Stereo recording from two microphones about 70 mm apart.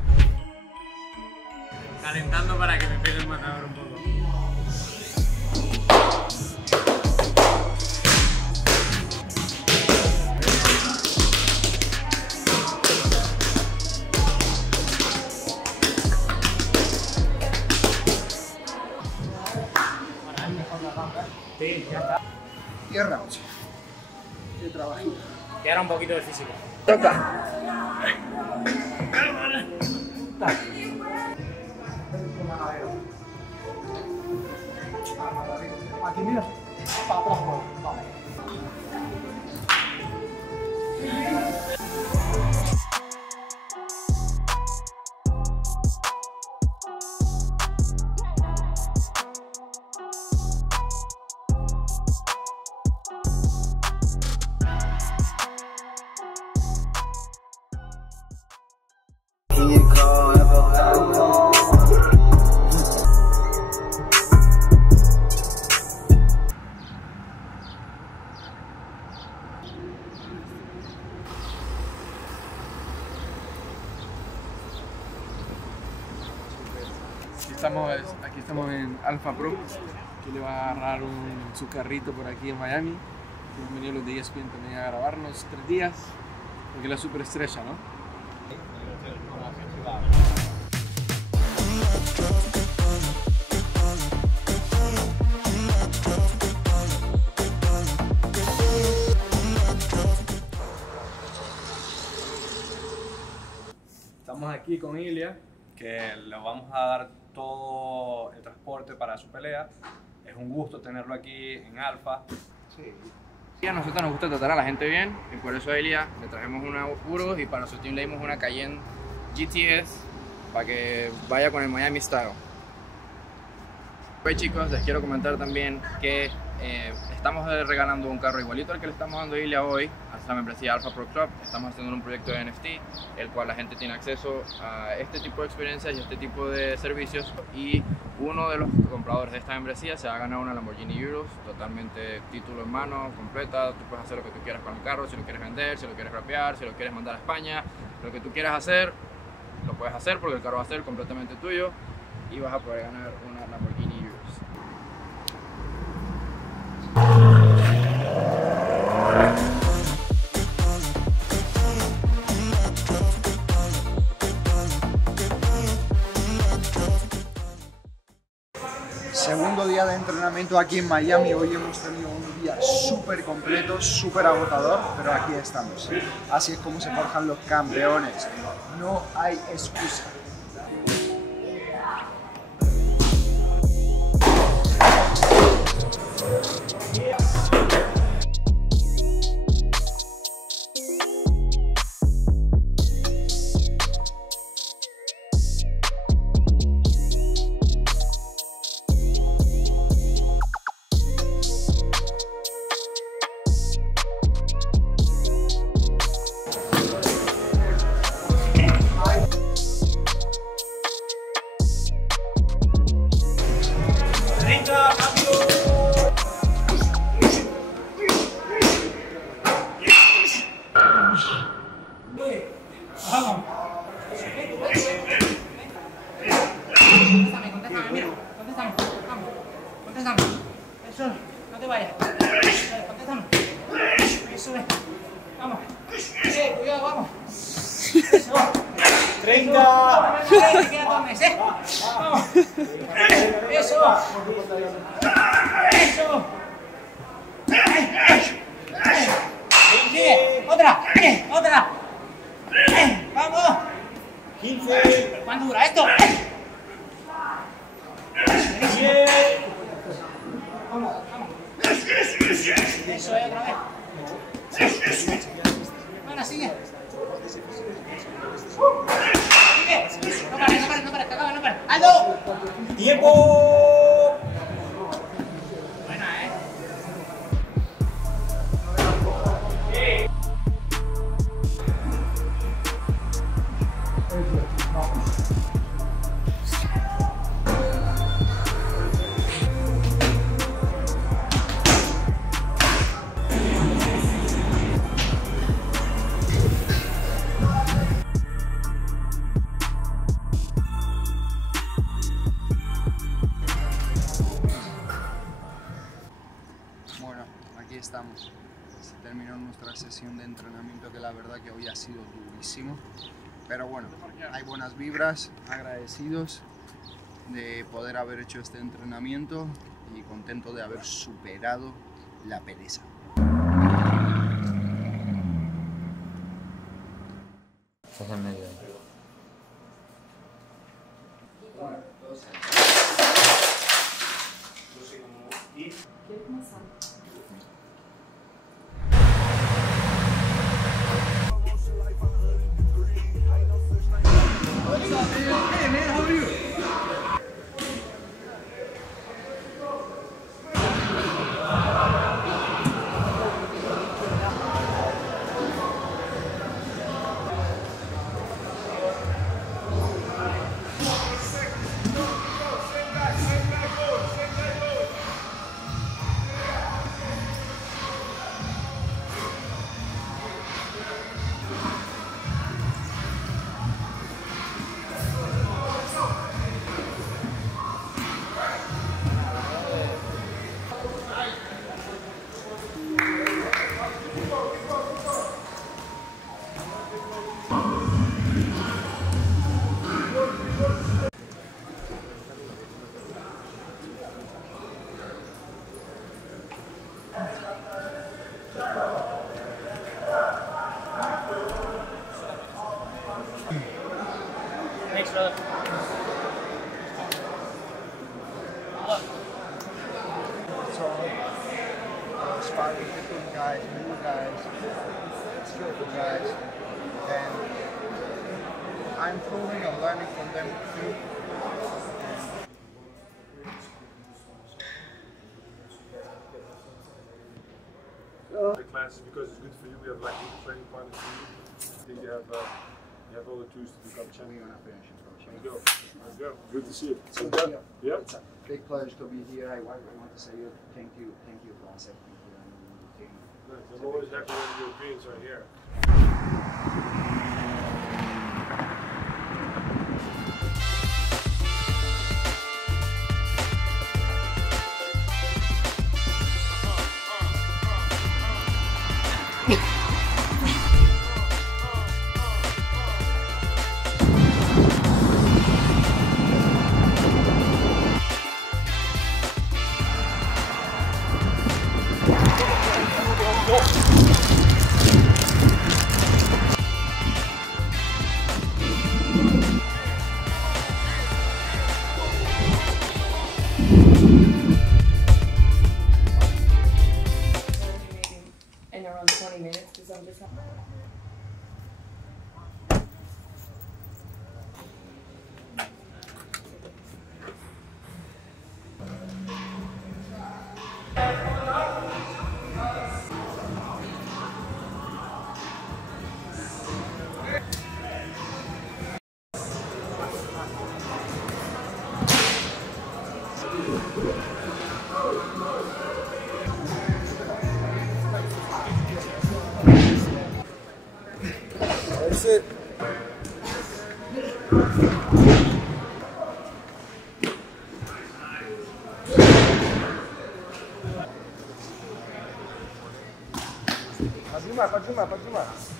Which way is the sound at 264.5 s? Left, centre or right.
Centre.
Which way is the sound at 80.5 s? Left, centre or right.
Centre.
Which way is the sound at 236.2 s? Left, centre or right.
Centre.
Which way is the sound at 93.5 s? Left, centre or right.
Centre.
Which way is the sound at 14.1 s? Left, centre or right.
Centre.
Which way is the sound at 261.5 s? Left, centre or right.
Centre.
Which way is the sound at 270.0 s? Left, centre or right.
Centre.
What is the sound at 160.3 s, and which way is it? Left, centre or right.
Music, centre.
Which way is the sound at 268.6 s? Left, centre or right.
Centre.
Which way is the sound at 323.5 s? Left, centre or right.
Left.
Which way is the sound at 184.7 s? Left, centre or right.
Centre.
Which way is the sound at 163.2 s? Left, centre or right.
Centre.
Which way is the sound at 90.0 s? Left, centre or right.
Centre.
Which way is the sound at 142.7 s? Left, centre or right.
Centre.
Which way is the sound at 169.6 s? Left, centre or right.
Centre.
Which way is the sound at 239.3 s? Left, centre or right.
Left.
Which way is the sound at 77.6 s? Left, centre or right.
Centre.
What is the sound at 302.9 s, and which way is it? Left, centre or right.
Music, centre.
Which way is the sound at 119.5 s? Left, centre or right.
Right.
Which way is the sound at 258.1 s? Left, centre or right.
Centre.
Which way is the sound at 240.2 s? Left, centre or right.
Centre.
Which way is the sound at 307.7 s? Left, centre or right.
Centre.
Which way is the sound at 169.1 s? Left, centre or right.
Centre.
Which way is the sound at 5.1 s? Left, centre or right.
Centre.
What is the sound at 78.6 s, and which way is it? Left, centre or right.
Speech, left.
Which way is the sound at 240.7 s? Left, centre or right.
Centre.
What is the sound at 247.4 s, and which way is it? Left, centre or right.
Battle cry, centre.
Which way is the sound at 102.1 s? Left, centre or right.
Right.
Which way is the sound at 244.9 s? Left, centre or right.
Centre.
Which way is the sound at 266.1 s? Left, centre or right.
Centre.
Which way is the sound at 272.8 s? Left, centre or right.
Left.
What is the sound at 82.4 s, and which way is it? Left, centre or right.
Speech, centre.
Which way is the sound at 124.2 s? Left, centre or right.
Centre.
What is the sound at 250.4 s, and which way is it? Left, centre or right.
Speech, centre.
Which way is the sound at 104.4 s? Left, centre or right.
Centre.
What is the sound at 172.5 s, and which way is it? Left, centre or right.
Speech, centre.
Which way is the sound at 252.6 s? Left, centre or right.
Centre.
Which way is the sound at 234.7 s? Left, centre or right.
Centre.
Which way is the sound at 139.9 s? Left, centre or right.
Centre.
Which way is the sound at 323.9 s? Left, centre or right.
Centre.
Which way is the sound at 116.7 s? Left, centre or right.
Centre.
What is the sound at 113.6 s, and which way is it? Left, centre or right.
Speech, centre.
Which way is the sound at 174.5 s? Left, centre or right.
Centre.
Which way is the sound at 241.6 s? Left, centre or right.
Centre.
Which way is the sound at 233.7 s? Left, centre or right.
Centre.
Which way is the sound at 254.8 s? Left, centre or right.
Centre.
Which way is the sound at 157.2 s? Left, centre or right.
Centre.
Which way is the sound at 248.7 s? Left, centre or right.
Centre.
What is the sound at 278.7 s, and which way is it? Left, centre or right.
Music, centre.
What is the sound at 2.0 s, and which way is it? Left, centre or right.
Speech, centre.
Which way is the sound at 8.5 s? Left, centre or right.
Centre.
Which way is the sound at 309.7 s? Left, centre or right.
Centre.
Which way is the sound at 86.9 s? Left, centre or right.
Centre.